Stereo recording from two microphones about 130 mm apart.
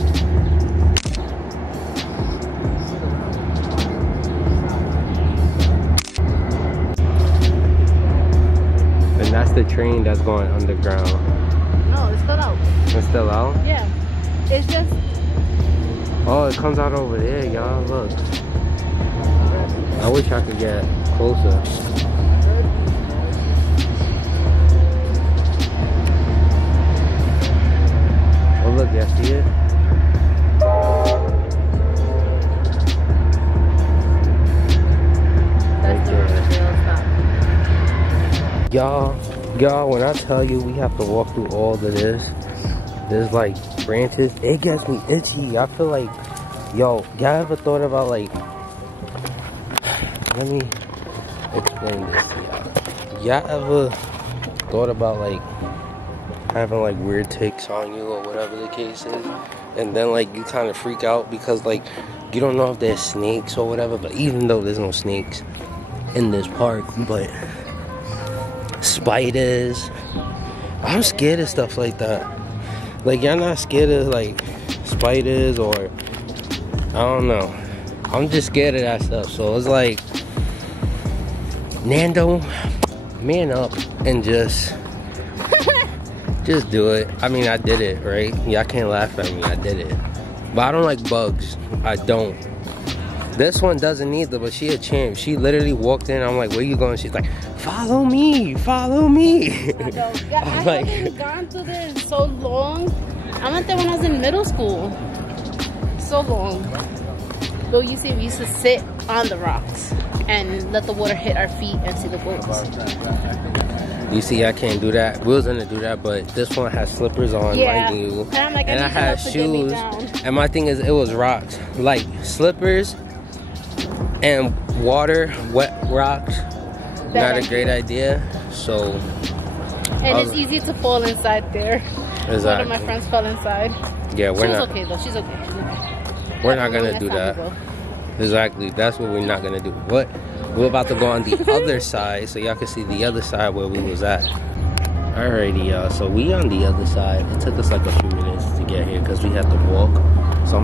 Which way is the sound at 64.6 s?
10° left (ahead or behind).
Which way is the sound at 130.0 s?
15° right (ahead or behind).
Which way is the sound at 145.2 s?
10° left (ahead or behind).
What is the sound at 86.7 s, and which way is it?
Speech, 10° left (ahead or behind).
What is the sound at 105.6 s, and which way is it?
Music, 10° right (ahead or behind).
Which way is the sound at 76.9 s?
10° left (ahead or behind).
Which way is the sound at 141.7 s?
10° left (ahead or behind).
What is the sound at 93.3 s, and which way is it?
Speech, 20° left (ahead or behind).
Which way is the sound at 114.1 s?
10° left (ahead or behind).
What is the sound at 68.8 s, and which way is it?
Speech, 5° right (ahead or behind).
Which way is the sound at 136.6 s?
15° left (ahead or behind).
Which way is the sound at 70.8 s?
5° left (ahead or behind).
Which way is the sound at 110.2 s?
10° right (ahead or behind).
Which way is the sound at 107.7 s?
20° right (ahead or behind).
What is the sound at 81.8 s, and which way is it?
Speech, centre (ahead or behind).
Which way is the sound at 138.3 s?
10° left (ahead or behind).